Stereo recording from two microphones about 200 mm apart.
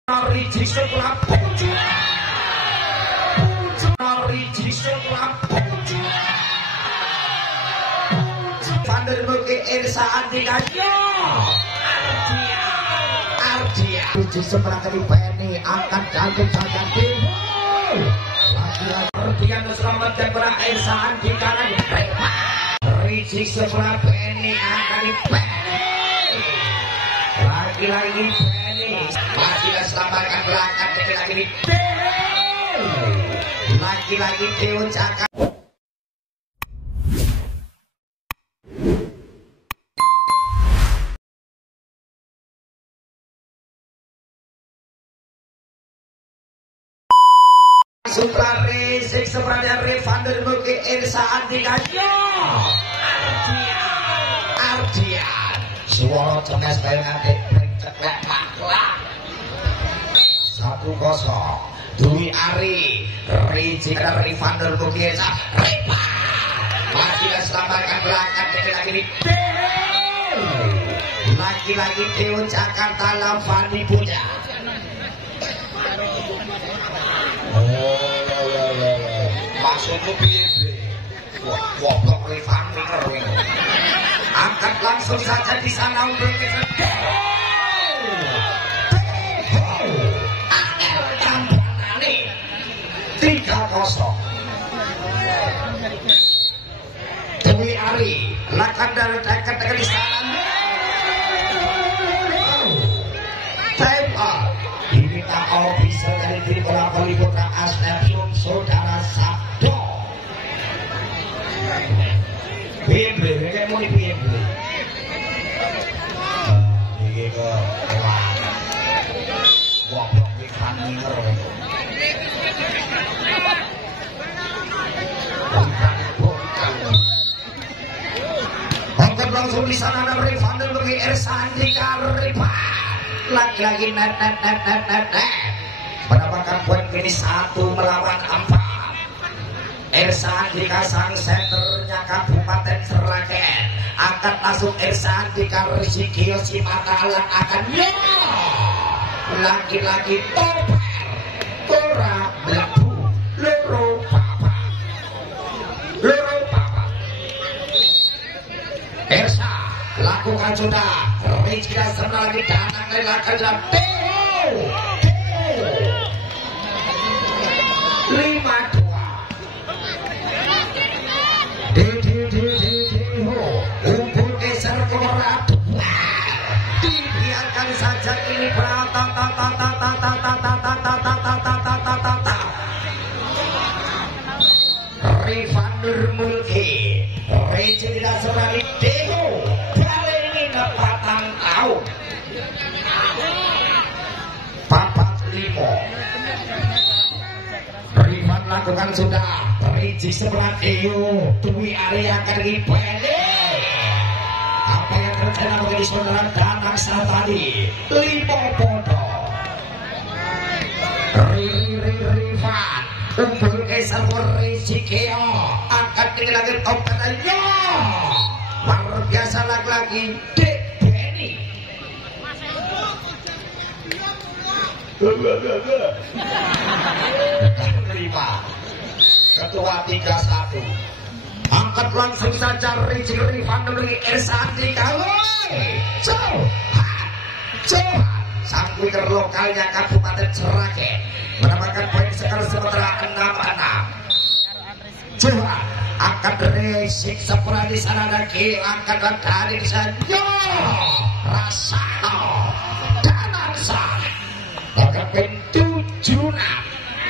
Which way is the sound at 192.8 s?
55° right (ahead or behind).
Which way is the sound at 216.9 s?
15° right (ahead or behind).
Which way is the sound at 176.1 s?
20° right (ahead or behind).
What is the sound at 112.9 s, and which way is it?
A man's voice, 40° right (ahead or behind).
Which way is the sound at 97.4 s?
45° right (ahead or behind).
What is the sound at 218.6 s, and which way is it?
Music, 15° right (ahead or behind).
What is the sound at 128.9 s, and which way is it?
A man's voice, 15° right (ahead or behind).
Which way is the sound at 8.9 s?
15° right (ahead or behind).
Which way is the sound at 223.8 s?
45° left (ahead or behind).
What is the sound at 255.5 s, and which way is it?
Music, 55° right (ahead or behind).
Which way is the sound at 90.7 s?
30° right (ahead or behind).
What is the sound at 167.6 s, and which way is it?
Crowd, 30° right (ahead or behind).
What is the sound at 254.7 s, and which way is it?
Music, 40° right (ahead or behind).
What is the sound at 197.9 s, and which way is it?
Speech, 10° right (ahead or behind).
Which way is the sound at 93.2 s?
60° right (ahead or behind).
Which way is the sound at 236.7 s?
20° right (ahead or behind).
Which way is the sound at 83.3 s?
40° left (ahead or behind).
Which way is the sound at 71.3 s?
15° right (ahead or behind).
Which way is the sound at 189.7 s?
40° right (ahead or behind).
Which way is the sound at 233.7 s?
10° right (ahead or behind).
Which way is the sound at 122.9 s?
55° right (ahead or behind).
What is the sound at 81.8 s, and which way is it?
Speech, 35° right (ahead or behind).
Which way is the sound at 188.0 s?
40° right (ahead or behind).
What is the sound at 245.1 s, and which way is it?
Speech, 15° right (ahead or behind).